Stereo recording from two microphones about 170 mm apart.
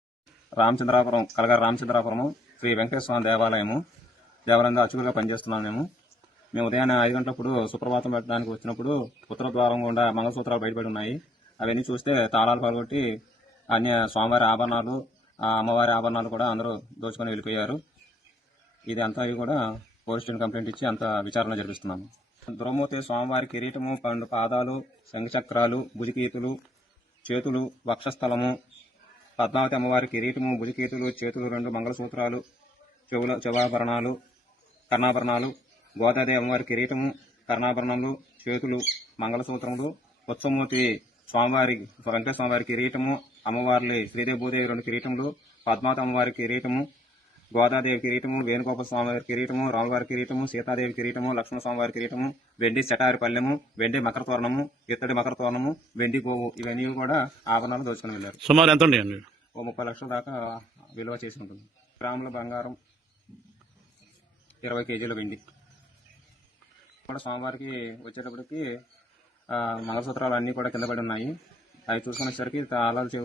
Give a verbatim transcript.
రామచంద్రాపురం కలగార రామచంద్రాపురము శ్రీ వెంకటేశ్వర స్వామి దేవాలయము దేవాలయంలో అర్చకులుగా పనిచేస్తున్నాను. మేము మేము ఉదయాన్నే ఐదు గంటలప్పుడు సుప్రభాతం పెట్టడానికి వచ్చినప్పుడు ఉత్తర ద్వారం గుండా మంగళసూత్రాలు బయటపడి ఉన్నాయి. అవన్నీ చూస్తే తాళాలు పగలగొట్టి అన్య స్వామివారి ఆభరణాలు అమ్మవారి ఆభరణాలు కూడా అందరూ దోచుకొని వెళ్ళిపోయారు. ఇది అంతా కూడా పోలీస్ స్టేషన్ కంప్లైంట్ ఇచ్చి అంత విచారణ జరిపిస్తున్నాము. దుర్మూర్తి స్వామివారి కిరీటము, పండు పాదాలు, శంఖచక్రాలు, భుజకీతులు, చేతులు, వక్షస్థలము, పద్మావతి అమ్మవారి కిరీటము, భుజకీతులు, చేతులు, రెండు మంగళసూత్రాలు, చెవుల చెవాభరణాలు, కర్ణాభరణాలు, గోదాదేవి అమ్మవారి కిరీటము, కర్ణాభరణములు, చేతులు, మంగళసూత్రములు, ఉత్సవమూర్తి స్వామివారి వెంకటేశ్వర స్వామివారి కిరీటము, అమ్మవారి శ్రీదేవి భూదేవి రెండు కిరీటములు, పద్మావతి అమ్మవారి కిరీటము, గోదాదేవి కిరీటము, వేణుగోపాల స్వామివారి కిరీటము, రాములవారి కిరీటము, సీతాదేవి కిరీటము, లక్ష్మణ స్వామివారి కిరీటము, వెండి చటారి పల్లెము, వెండి మకర తోరణము, ఇత్తడి మకర తోరణము, వెండి గోవు ఇవన్నీ కూడా ఆభరణాలు దోచుకుని వెళ్ళారు. సుమారు ఎంత ఉంటాయండి? ఓ ముప్పై లక్షల దాకా విలువ చేసి ఉంటుంది. గ్రాముల బంగారం, ఇరవై కేజీల వెండి కూడా స్వామివారికి వచ్చేటప్పటికి మంగళసూత్రాలు అన్నీ కూడా కింద పడి ఉన్నాయి. అవి చూసుకునేసరికి తాళాలు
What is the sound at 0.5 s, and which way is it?
A man's voice, 30° left (ahead or behind).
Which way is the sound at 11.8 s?
35° left (ahead or behind).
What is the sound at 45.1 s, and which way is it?
Speech, 30° left (ahead or behind).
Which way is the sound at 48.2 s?
35° left (ahead or behind).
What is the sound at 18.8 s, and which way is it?
Speech, 35° left (ahead or behind).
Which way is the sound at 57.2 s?
25° left (ahead or behind).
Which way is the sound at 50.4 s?
35° left (ahead or behind).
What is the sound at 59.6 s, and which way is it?
Speech, 25° left (ahead or behind).